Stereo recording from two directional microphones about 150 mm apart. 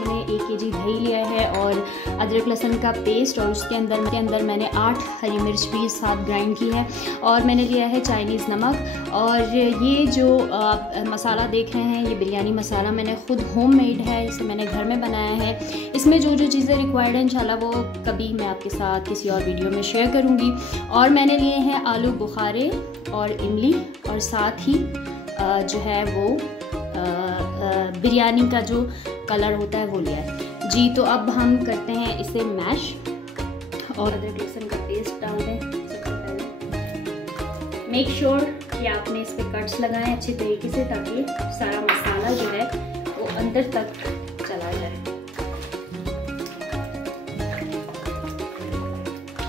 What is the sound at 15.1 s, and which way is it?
Speech, 40° left (ahead or behind).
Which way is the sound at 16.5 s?
45° left (ahead or behind).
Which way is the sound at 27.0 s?
45° left (ahead or behind).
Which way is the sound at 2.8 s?
50° left (ahead or behind).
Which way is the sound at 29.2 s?
45° left (ahead or behind).